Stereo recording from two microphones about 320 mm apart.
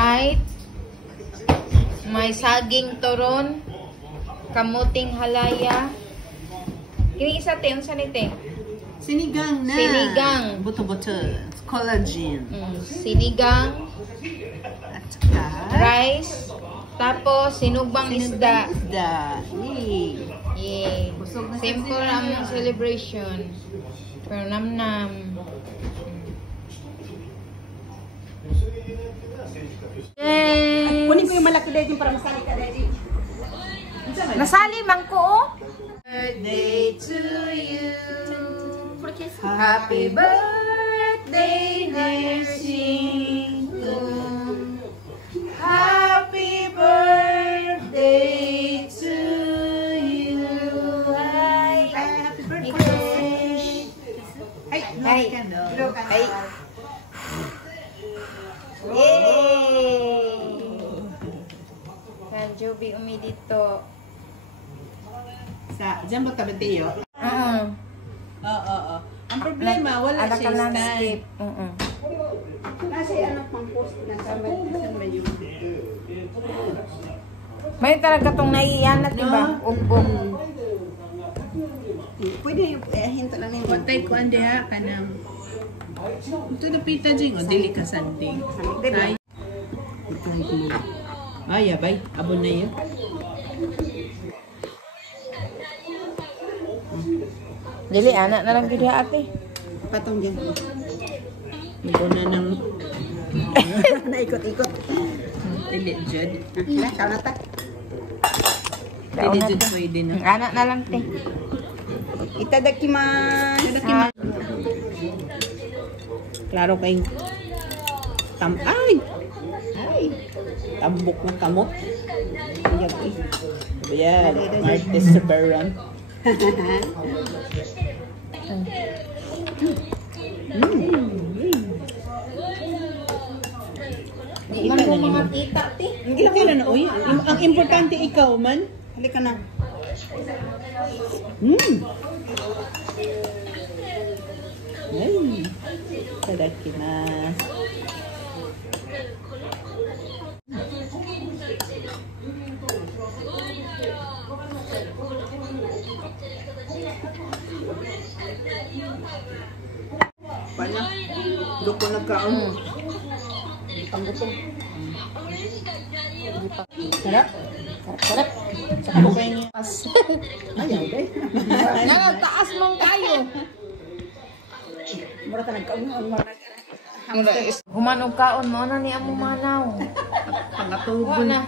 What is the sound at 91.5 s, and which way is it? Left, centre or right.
Cutlery, right.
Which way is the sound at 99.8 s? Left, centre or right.
Centre.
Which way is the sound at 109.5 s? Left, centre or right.
Right.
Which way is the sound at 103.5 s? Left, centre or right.
Centre.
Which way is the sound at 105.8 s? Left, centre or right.
Right.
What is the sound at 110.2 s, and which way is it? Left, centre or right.
A woman's voice, centre.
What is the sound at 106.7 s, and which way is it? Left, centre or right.
Speech, centre.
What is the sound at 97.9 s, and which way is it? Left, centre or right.
Speech, centre.